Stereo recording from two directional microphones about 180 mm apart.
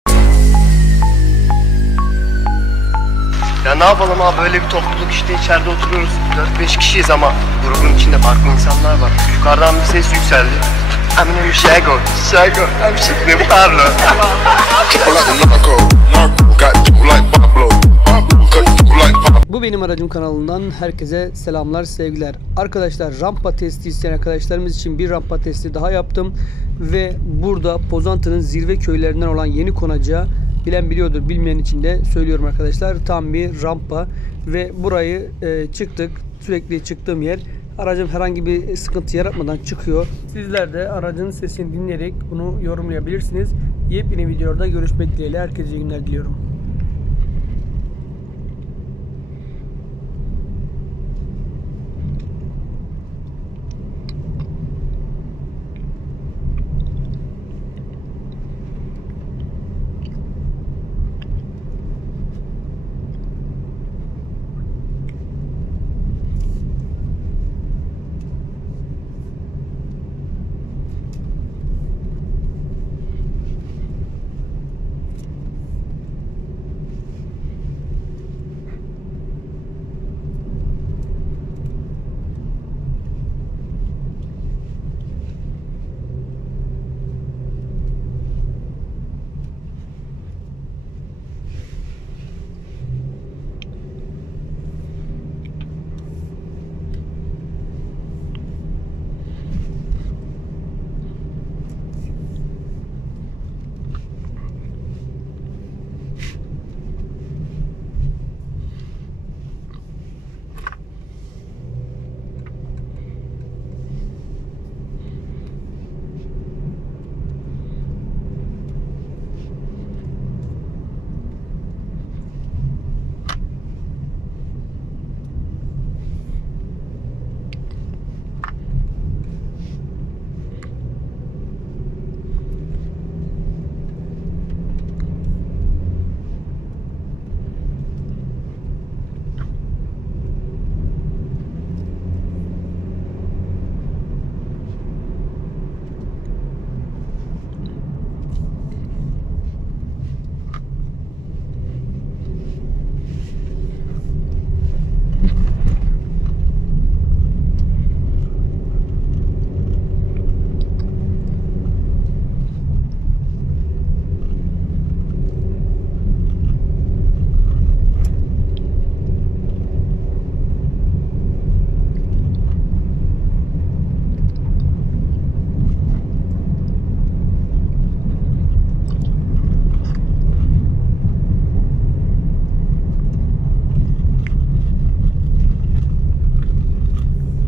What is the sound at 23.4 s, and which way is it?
Speech, 20° left (ahead or behind).